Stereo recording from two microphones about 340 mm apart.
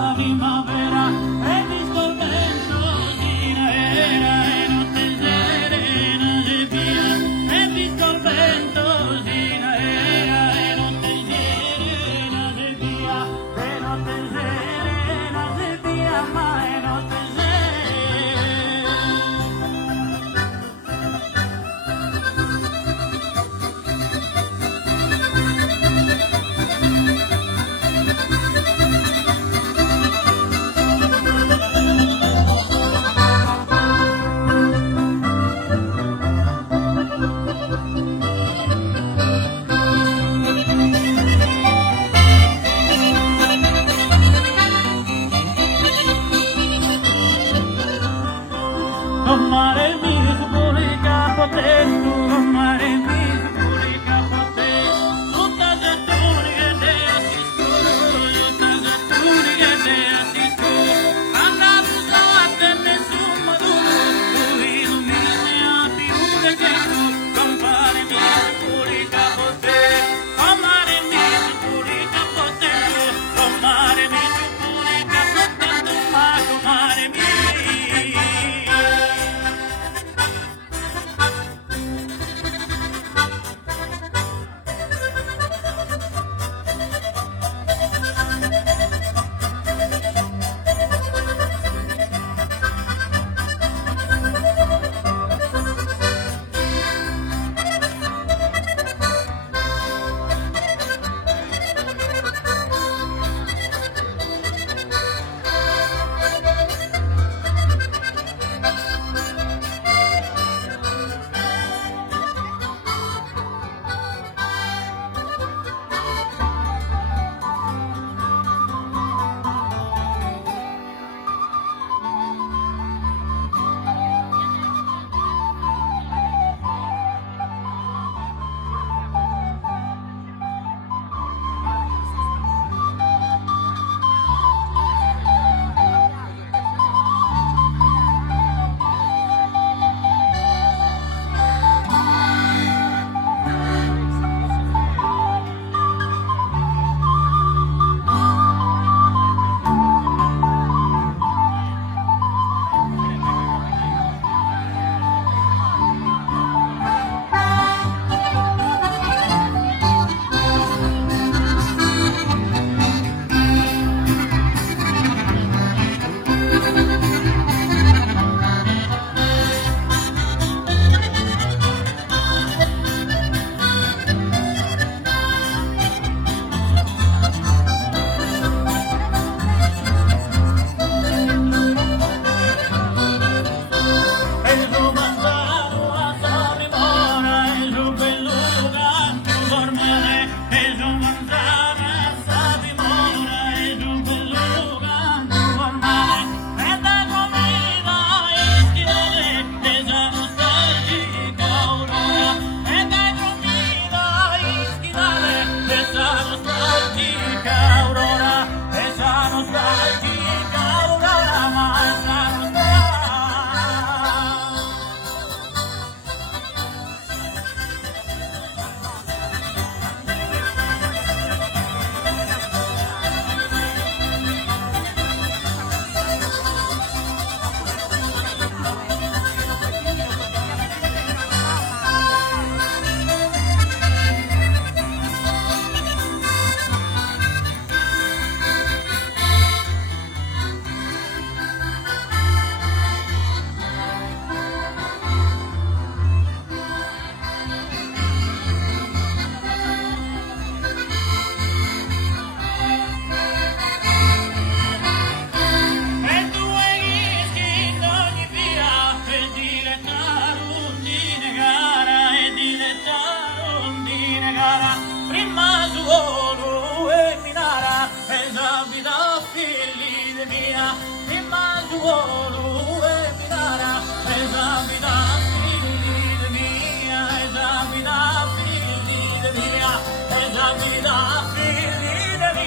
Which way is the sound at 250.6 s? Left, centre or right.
Right.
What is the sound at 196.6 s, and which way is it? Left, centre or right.
Music, centre.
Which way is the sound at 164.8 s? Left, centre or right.
Right.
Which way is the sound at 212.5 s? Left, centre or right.
Centre.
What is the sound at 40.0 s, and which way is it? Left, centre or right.
Music, centre.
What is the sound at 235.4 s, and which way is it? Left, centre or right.
Harmonica, left.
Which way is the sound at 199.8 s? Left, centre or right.
Centre.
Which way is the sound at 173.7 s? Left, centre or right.
Right.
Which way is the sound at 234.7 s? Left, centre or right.
Left.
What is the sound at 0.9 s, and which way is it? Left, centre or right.
Music, centre.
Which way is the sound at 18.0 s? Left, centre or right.
Left.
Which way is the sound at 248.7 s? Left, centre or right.
Right.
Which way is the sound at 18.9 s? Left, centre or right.
Centre.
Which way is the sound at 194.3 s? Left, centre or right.
Centre.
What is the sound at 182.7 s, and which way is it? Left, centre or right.
Music, centre.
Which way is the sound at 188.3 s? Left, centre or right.
Centre.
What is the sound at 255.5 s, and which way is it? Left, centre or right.
Music, right.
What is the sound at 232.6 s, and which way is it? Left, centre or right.
Accordion, left.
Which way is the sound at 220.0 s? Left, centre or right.
Centre.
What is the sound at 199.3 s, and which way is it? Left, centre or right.
Music, right.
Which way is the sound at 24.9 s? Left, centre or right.
Left.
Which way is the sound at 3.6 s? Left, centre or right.
Right.